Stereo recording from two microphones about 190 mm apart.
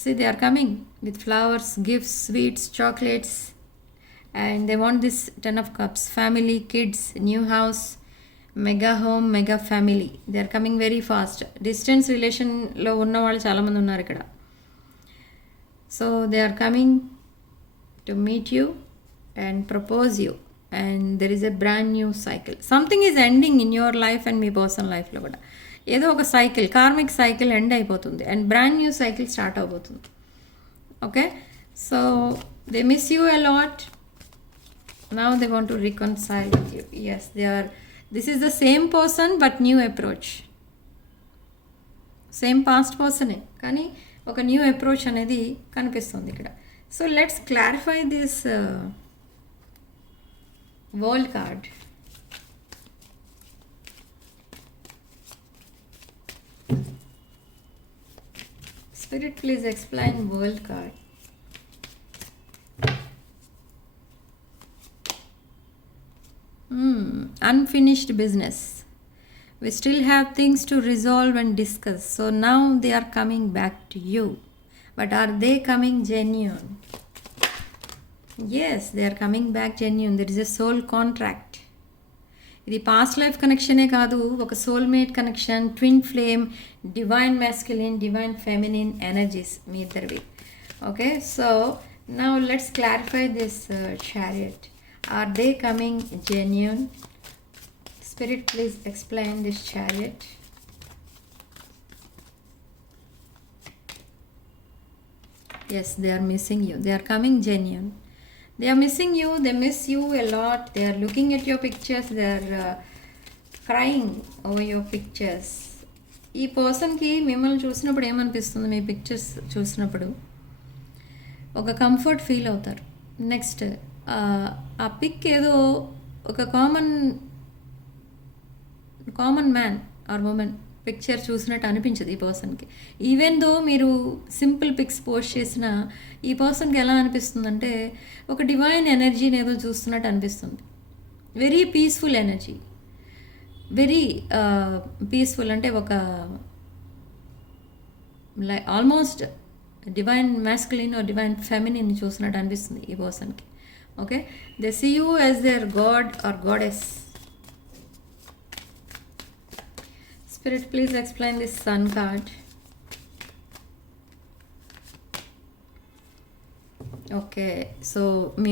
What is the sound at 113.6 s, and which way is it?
A woman's voice, 65° left (ahead or behind).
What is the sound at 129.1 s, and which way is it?
A woman's voice, 65° left (ahead or behind).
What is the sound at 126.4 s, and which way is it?
A woman's voice, 70° left (ahead or behind).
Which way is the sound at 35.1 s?
65° left (ahead or behind).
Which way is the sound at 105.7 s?
65° left (ahead or behind).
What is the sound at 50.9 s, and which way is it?
A woman's voice, 60° left (ahead or behind).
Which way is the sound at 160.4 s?
65° left (ahead or behind).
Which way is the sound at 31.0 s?
65° left (ahead or behind).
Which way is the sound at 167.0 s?
65° left (ahead or behind).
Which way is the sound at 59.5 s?
65° left (ahead or behind).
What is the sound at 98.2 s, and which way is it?
Speech, 60° left (ahead or behind).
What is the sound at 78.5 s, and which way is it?
Speech, 65° left (ahead or behind).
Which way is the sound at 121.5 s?
70° left (ahead or behind).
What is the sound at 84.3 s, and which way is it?
Speech, 65° left (ahead or behind).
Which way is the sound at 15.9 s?
70° left (ahead or behind).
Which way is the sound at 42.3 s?
65° left (ahead or behind).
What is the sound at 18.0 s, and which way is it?
A woman's voice, 65° left (ahead or behind).